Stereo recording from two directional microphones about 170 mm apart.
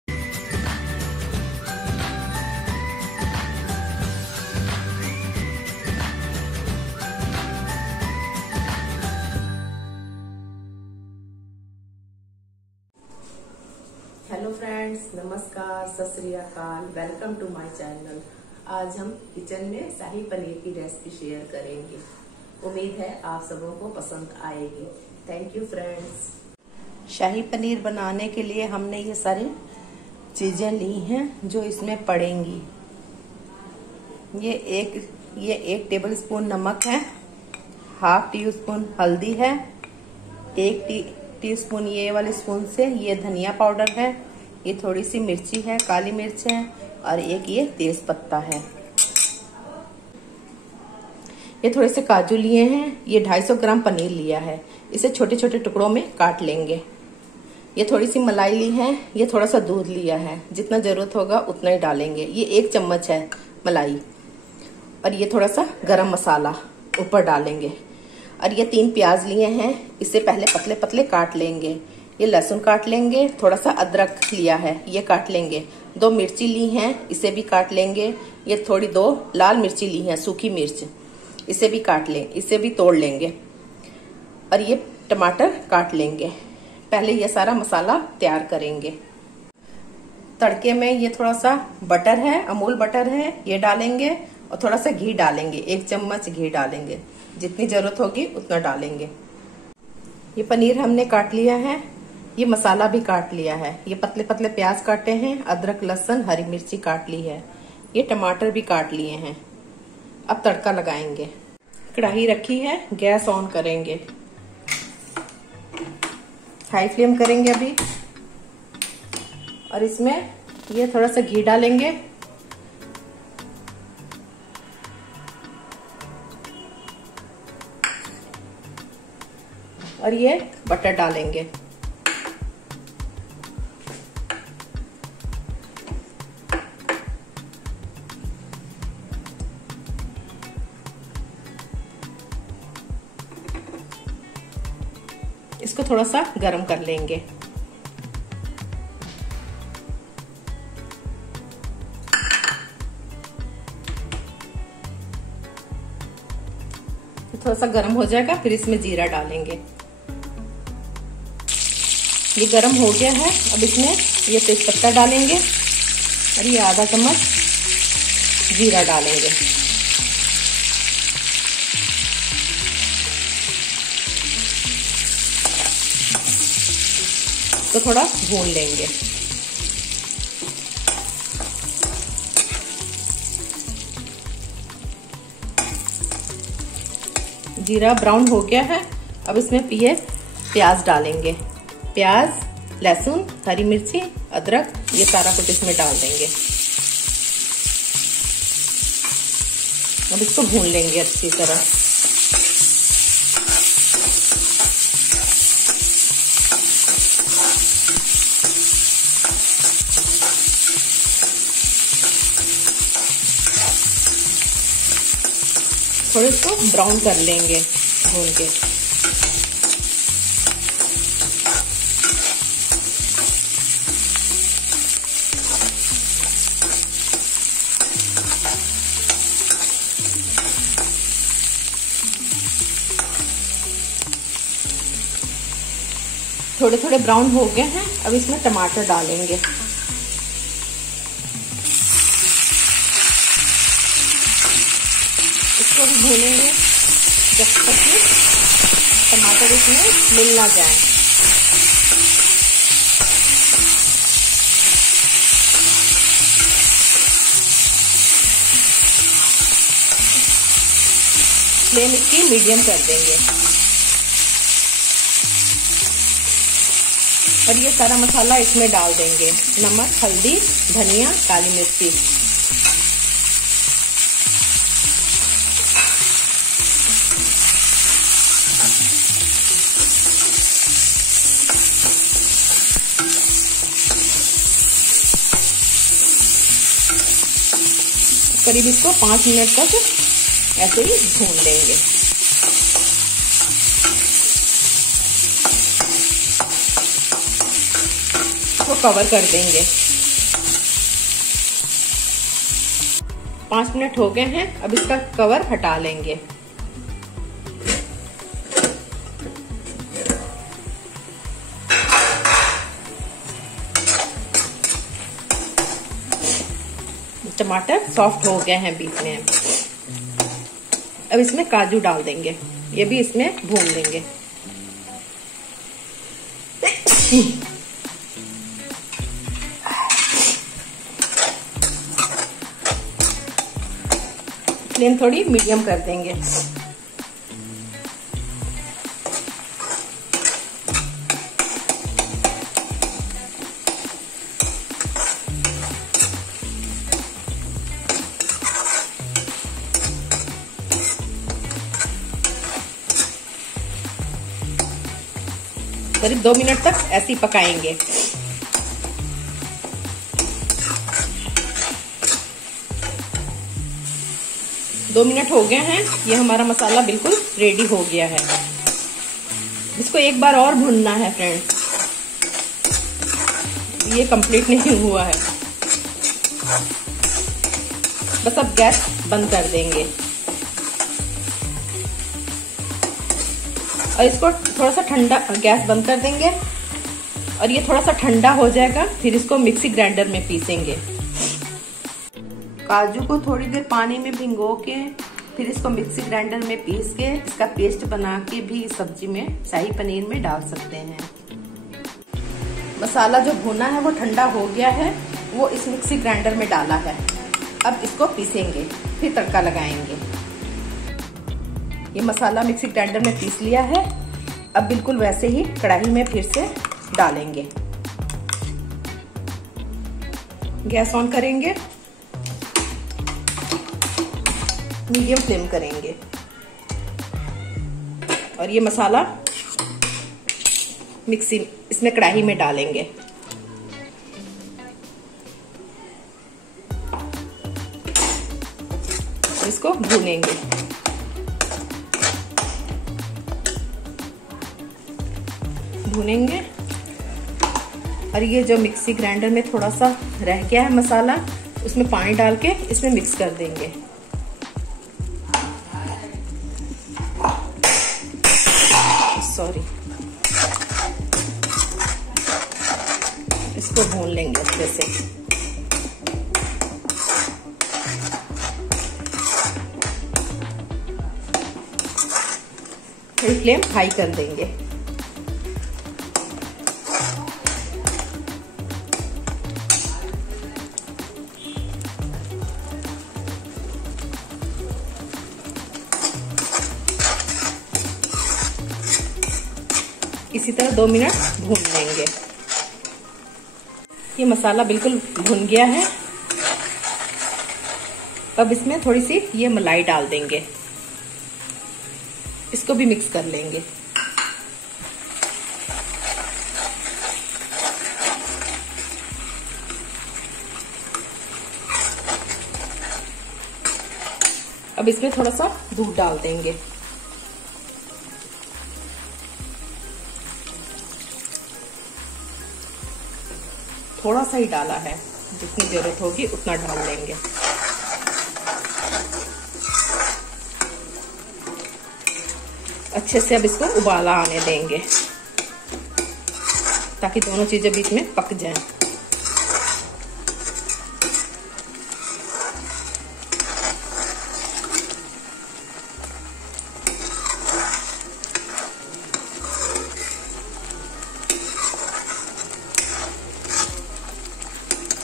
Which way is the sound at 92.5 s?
Centre (ahead or behind).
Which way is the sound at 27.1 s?
Centre (ahead or behind).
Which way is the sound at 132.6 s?
Centre (ahead or behind).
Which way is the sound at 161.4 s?
Centre (ahead or behind).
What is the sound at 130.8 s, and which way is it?
A woman's voice, 5° left (ahead or behind).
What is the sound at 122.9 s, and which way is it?
Music, centre (ahead or behind).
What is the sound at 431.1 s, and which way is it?
A woman's voice, 5° right (ahead or behind).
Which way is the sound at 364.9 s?
Centre (ahead or behind).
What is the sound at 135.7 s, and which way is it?
Music, centre (ahead or behind).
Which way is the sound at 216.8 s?
Centre (ahead or behind).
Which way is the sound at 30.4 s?
5° right (ahead or behind).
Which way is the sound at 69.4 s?
Centre (ahead or behind).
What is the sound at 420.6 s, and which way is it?
A woman's voice, 10° right (ahead or behind).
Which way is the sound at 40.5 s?
5° right (ahead or behind).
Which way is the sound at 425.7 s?
Centre (ahead or behind).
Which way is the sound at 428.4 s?
Centre (ahead or behind).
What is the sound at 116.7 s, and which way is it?
A woman's voice, 10° right (ahead or behind).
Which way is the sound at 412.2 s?
Centre (ahead or behind).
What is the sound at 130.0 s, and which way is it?
Speech, 15° left (ahead or behind).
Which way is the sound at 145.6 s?
5° right (ahead or behind).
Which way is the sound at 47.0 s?
Centre (ahead or behind).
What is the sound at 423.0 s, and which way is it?
Music, centre (ahead or behind).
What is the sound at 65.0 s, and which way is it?
A woman's voice, 10° right (ahead or behind).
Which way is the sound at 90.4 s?
Centre (ahead or behind).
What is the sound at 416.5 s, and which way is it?
Music, centre (ahead or behind).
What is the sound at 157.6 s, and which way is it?
A woman's voice, 5° left (ahead or behind).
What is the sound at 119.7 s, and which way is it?
Speech, 10° left (ahead or behind).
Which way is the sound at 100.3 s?
Centre (ahead or behind).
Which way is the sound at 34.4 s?
5° right (ahead or behind).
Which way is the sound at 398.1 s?
Centre (ahead or behind).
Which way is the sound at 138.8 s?
Centre (ahead or behind).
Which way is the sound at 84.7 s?
Centre (ahead or behind).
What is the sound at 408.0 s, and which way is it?
A woman's voice, 5° right (ahead or behind).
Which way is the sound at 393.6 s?
Centre (ahead or behind).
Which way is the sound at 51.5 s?
5° right (ahead or behind).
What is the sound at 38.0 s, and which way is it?
A woman's voice, 5° right (ahead or behind).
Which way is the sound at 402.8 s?
Centre (ahead or behind).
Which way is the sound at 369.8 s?
10° left (ahead or behind).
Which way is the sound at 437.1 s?
Centre (ahead or behind).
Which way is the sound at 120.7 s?
Centre (ahead or behind).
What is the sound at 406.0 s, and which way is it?
A woman's voice, centre (ahead or behind).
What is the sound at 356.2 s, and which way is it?
Speech, centre (ahead or behind).